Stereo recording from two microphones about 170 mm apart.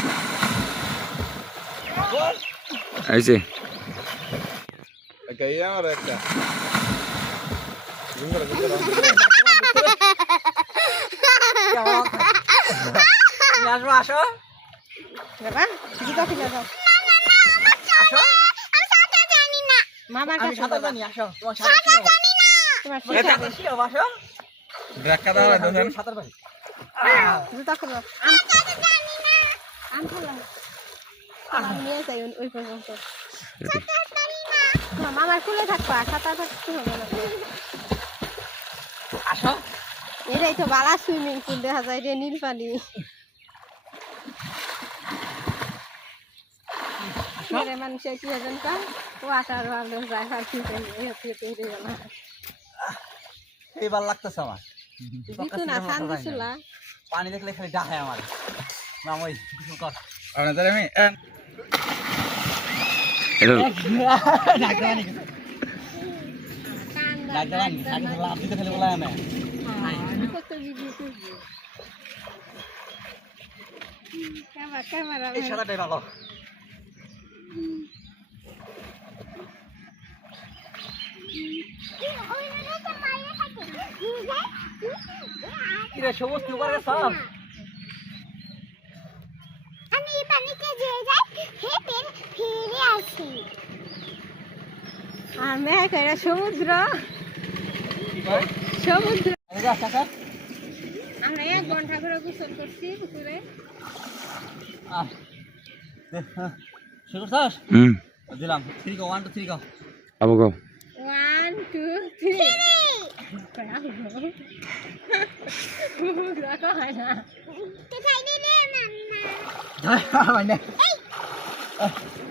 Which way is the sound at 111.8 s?
70° right (ahead or behind).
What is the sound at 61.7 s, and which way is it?
Splash, centre (ahead or behind).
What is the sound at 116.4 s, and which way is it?
A woman's voice, 70° right (ahead or behind).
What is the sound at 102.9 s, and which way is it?
A woman's voice, 70° right (ahead or behind).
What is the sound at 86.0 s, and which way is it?
Speech, 10° left (ahead or behind).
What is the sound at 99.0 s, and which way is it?
Speech, 55° left (ahead or behind).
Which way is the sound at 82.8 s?
15° right (ahead or behind).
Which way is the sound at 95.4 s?
15° left (ahead or behind).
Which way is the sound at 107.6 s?
Centre (ahead or behind).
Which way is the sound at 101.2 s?
65° right (ahead or behind).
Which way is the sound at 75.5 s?
15° left (ahead or behind).